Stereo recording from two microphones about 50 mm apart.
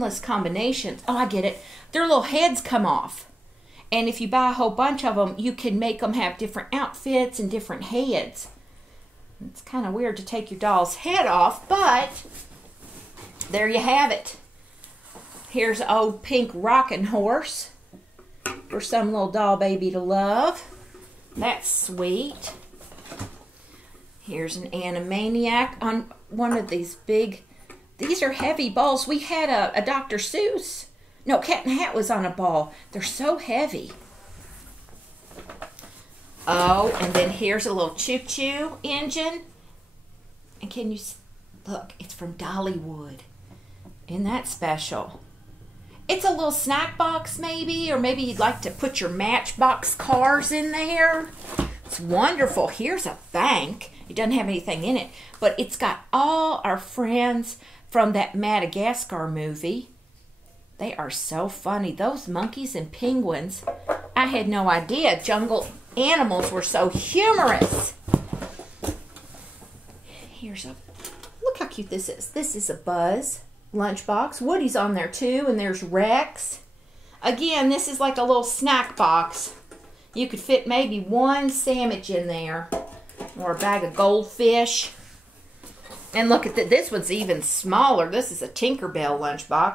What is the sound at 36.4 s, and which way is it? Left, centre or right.
Speech, right.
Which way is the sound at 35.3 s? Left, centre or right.
Right.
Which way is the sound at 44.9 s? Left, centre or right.
Centre.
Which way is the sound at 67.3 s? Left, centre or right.
Right.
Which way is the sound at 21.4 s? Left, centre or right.
Right.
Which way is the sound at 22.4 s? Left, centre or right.
Right.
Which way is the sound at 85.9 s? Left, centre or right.
Right.